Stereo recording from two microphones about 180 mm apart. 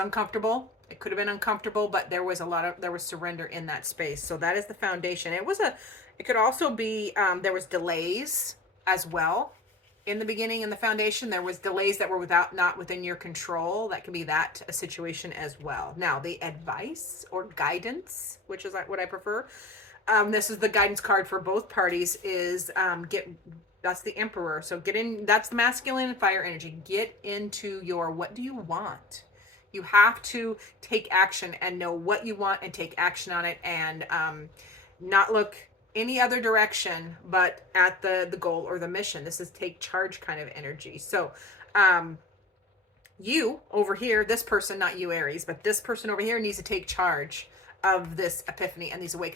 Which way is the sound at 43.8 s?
10° right (ahead or behind).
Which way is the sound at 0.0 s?
15° right (ahead or behind).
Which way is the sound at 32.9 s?
15° right (ahead or behind).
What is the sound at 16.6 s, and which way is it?
Speech, 15° right (ahead or behind).